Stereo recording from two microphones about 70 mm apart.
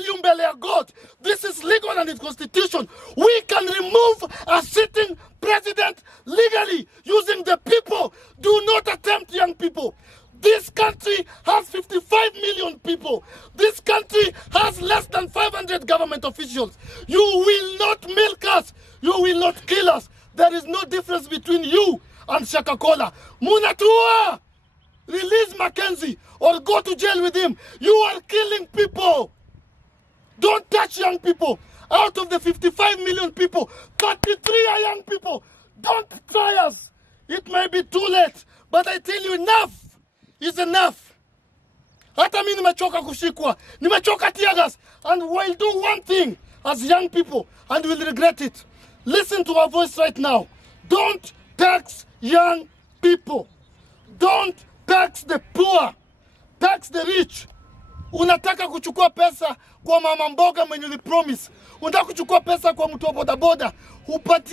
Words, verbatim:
you mbele ya God. This is legal and it's constitution. We can remove a sitting president legally using the people. Do not attempt, young people. This country has fifty-five million people. This country has less than five hundred government officials. You will not milk us. You will not kill us. There is no difference between you and Shakahola. Munatua! Release Mackenzie or go to jail with him. You are killing people. Don't touch young people. Out of the fifty-five million people, thirty-three are young people. Don't try us. It may be too late, but I tell you, enough is enough. Hata mimi nimechoka kushikwa. Nimechoka tiagas. And we'll do one thing as young people and we'll regret it. Listen to our voice right now. Don't tax young people. Don't tax the poor. Tax the rich. Unataka kuchukua pesa kwa mama mboga mwenye ulipromise. Unataka kuchukua pesa kwa mtu wa bodaboda. Upati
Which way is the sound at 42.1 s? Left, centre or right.
Centre.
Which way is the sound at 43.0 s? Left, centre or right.
Centre.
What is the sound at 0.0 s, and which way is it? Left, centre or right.
Speech, centre.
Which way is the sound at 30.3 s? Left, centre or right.
Centre.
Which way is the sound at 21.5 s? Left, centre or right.
Centre.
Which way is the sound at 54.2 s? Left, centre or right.
Centre.